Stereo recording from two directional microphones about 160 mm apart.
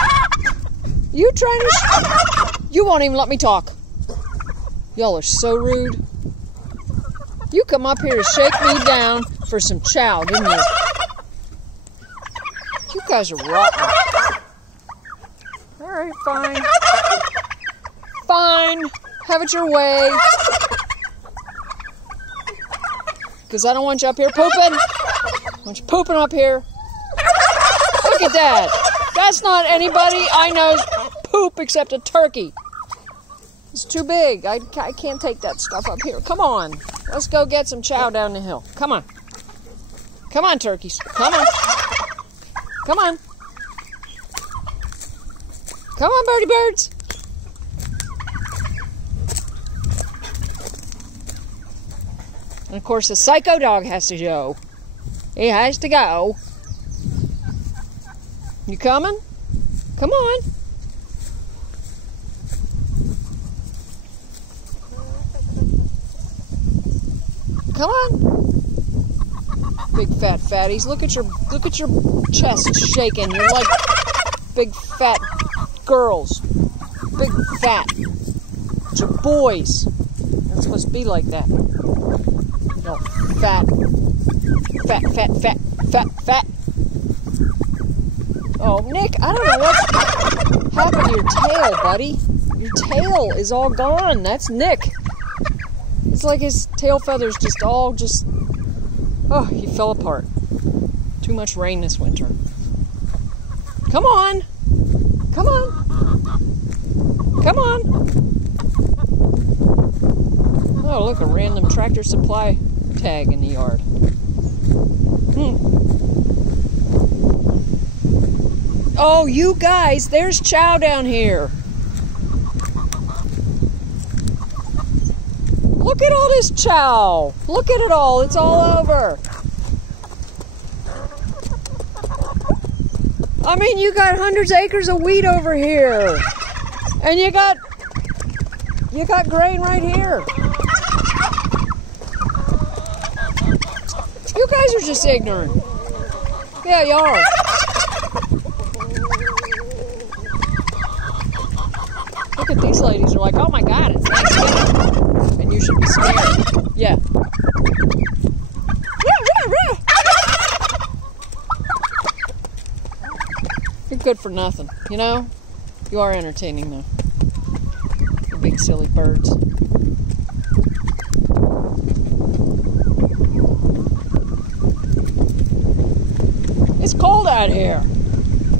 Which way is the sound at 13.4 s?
10° right (ahead or behind).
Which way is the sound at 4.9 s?
35° right (ahead or behind).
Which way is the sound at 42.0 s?
10° right (ahead or behind).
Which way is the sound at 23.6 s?
30° right (ahead or behind).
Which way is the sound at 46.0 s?
30° right (ahead or behind).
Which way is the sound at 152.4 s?
35° right (ahead or behind).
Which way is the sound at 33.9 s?
20° right (ahead or behind).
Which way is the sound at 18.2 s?
25° right (ahead or behind).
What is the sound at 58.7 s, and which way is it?
Speech, 45° right (ahead or behind).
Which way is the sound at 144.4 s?
40° right (ahead or behind).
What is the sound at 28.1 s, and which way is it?
Fowl, 35° right (ahead or behind).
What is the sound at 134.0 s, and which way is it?
Speech, 15° right (ahead or behind).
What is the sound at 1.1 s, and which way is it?
Speech, 25° right (ahead or behind).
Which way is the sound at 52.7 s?
40° right (ahead or behind).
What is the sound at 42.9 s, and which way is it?
Speech, 30° right (ahead or behind).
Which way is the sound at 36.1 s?
35° right (ahead or behind).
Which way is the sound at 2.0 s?
10° right (ahead or behind).